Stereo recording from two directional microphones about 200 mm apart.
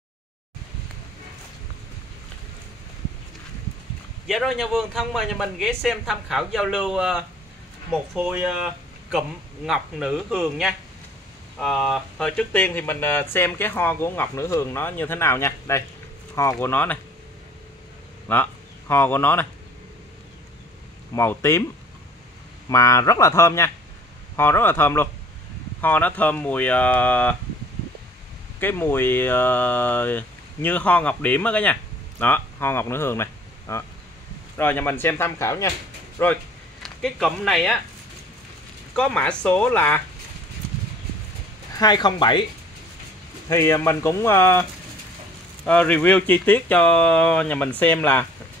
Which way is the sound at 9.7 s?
Centre (ahead or behind).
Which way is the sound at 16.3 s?
15° left (ahead or behind).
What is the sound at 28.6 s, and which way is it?
Speech, 10° left (ahead or behind).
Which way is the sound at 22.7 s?
15° left (ahead or behind).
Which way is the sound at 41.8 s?
20° left (ahead or behind).